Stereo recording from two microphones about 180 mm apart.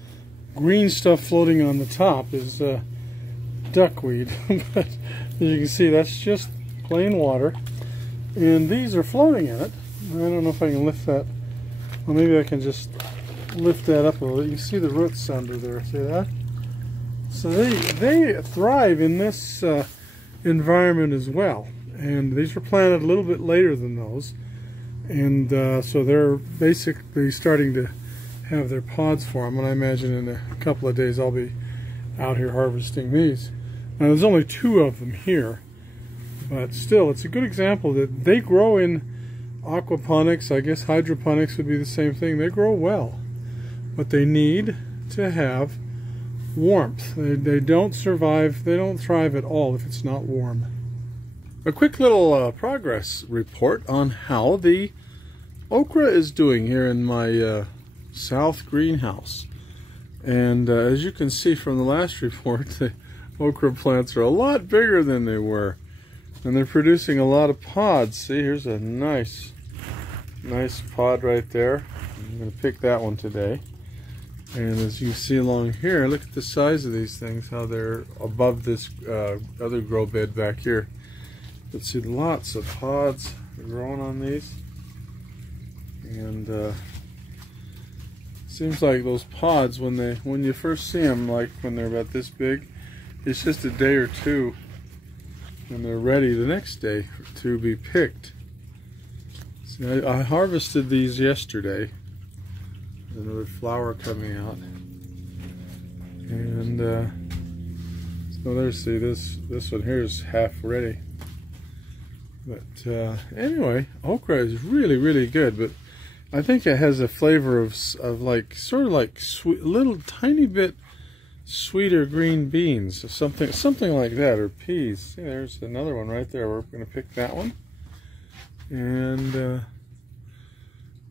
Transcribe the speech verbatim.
green stuff floating on the top is uh, duckweed. But as you can see, that's just plain water. And these are floating in it. I don't know if I can lift that. Well, maybe I can just lift that up a little bit. You can see the roots under there. See that? So they, they thrive in this uh, environment as well. And these were planted a little bit later than those. And uh, so they're basically starting to have their pods form. And I imagine in a couple of days I'll be out here harvesting these. Now there's only two of them here. But still, it's a good example that they grow in aquaponics. I guess hydroponics would be the same thing. They grow well. But they need to have warmth. They, they don't survive, they don't thrive at all if it's not warm. A quick little uh, progress report on how the okra is doing here in my uh, south greenhouse. And uh, as you can see from the last report, the okra plants are a lot bigger than they were. And they're producing a lot of pods. See, here's a nice, nice pod right there. I'm going to pick that one today. And as you see along here, look at the size of these things, how they're above this uh, other grow bed back here. But see, lots of pods growing on these. And uh, seems like those pods, when they when you first see them, like when they're about this big, it's just a day or two, and they're ready the next day to be picked. See, I, I harvested these yesterday. Another flower coming out, and uh, so there's see this this one here is half ready. But uh, anyway, okra is really really good. But I think it has a flavor of of like sort of like sweet, little tiny bit sweeter green beans, or something something like that, or peas. See, there's another one right there. We're going to pick that one, and. Uh,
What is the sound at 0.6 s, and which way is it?
Speech, 20° left (ahead or behind).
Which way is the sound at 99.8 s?
20° left (ahead or behind).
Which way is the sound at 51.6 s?
Centre (ahead or behind).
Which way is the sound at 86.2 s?
15° left (ahead or behind).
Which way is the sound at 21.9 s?
10° left (ahead or behind).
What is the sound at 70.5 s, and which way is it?
Speech, 15° left (ahead or behind).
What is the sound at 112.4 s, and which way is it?
Speech, 25° left (ahead or behind).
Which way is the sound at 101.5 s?
20° left (ahead or behind).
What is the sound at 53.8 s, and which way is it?
Speech, 30° left (ahead or behind).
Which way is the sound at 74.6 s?
20° left (ahead or behind).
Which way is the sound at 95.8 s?
25° left (ahead or behind).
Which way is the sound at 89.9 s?
20° left (ahead or behind).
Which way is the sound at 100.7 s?
35° left (ahead or behind).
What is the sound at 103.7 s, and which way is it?
Speech, 15° left (ahead or behind).